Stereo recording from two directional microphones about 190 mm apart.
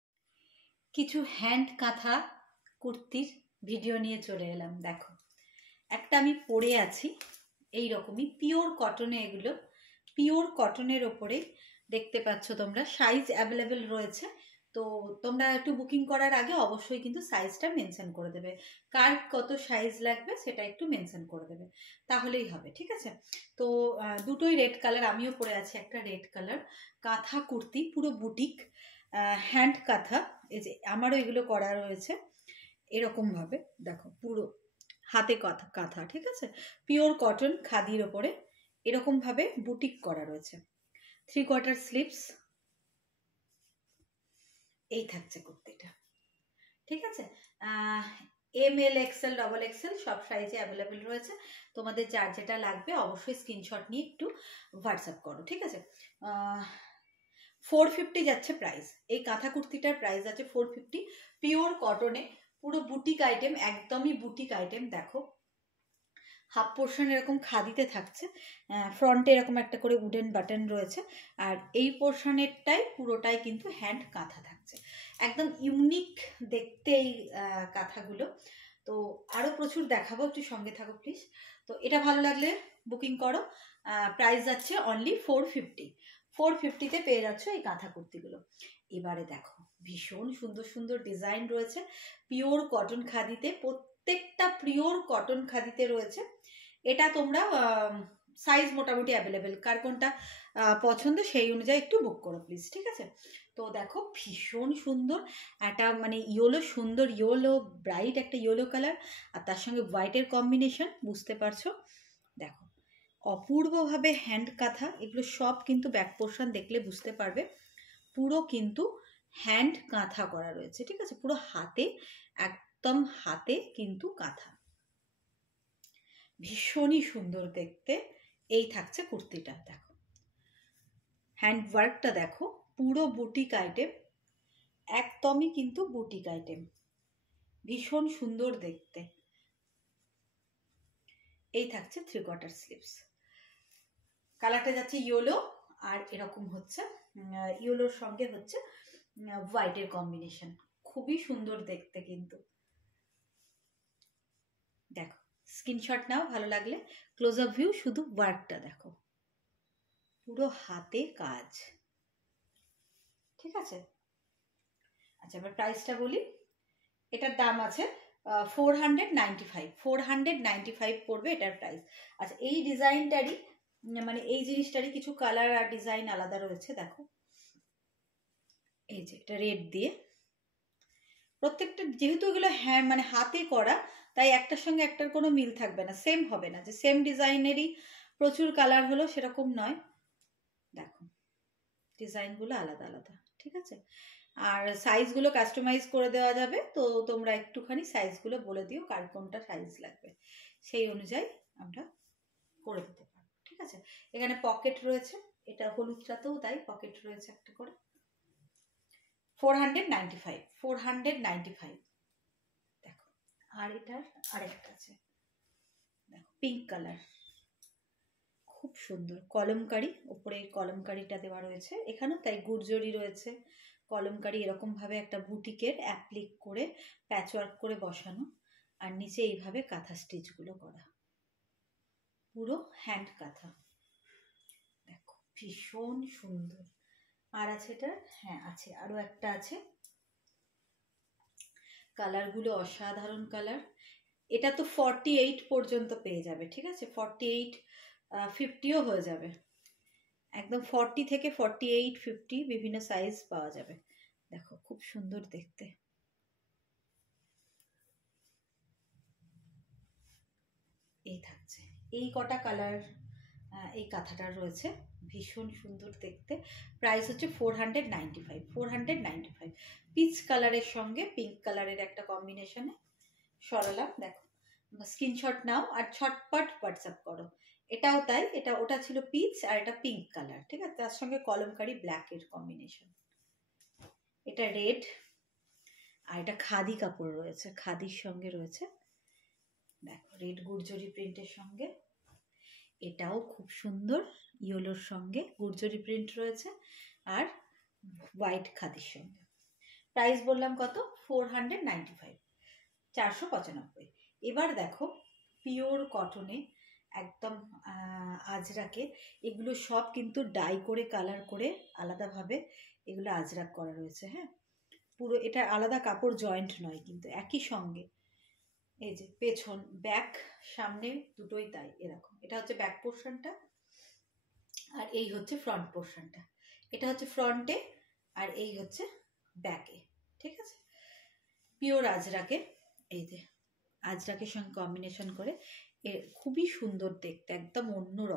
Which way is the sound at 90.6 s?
30° right (ahead or behind).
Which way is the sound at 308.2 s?
25° right (ahead or behind).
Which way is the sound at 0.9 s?
25° right (ahead or behind).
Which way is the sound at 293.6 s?
40° right (ahead or behind).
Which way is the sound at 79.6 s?
20° right (ahead or behind).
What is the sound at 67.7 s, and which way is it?
A woman's voice, 35° right (ahead or behind).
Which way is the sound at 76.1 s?
25° right (ahead or behind).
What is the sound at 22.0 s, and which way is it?
A woman's voice, 30° right (ahead or behind).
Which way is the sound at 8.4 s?
30° right (ahead or behind).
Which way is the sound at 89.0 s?
25° right (ahead or behind).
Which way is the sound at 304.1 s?
25° right (ahead or behind).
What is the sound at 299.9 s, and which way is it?
A woman's voice, 20° right (ahead or behind).